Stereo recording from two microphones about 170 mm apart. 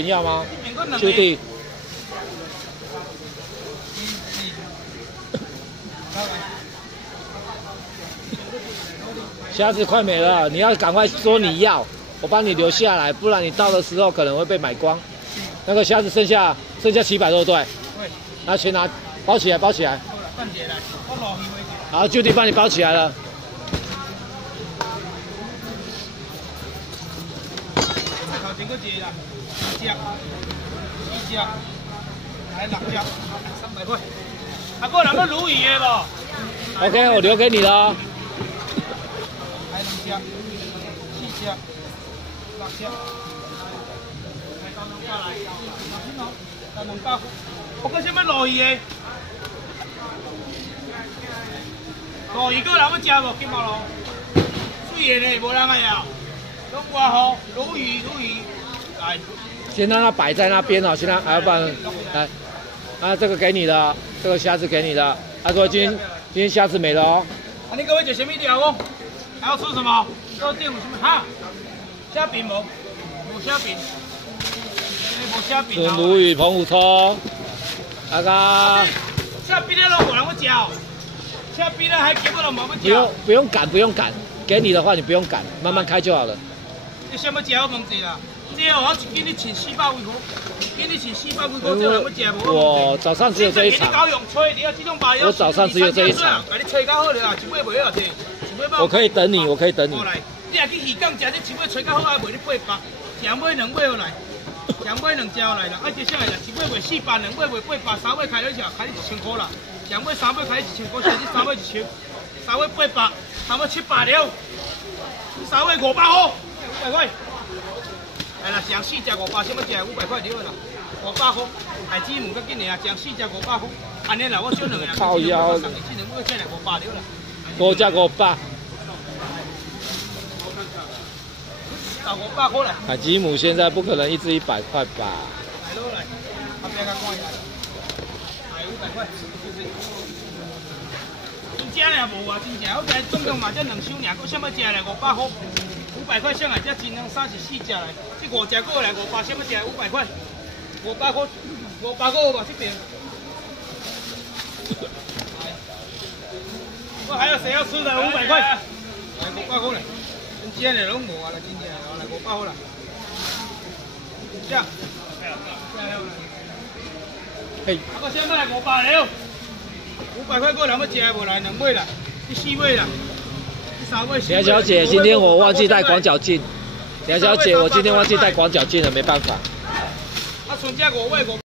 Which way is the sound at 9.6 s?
35° right (ahead or behind).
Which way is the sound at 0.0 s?
35° right (ahead or behind).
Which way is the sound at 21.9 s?
45° right (ahead or behind).